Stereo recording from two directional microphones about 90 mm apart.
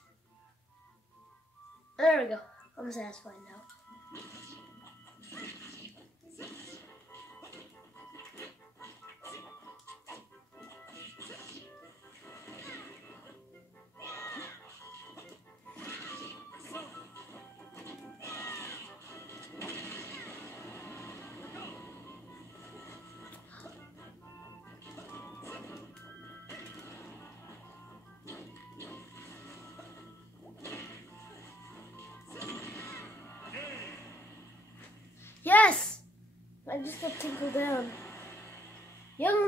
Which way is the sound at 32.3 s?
35° left (ahead or behind).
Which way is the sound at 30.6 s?
35° left (ahead or behind).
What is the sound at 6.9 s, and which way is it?
Music, 25° left (ahead or behind).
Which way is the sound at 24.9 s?
30° left (ahead or behind).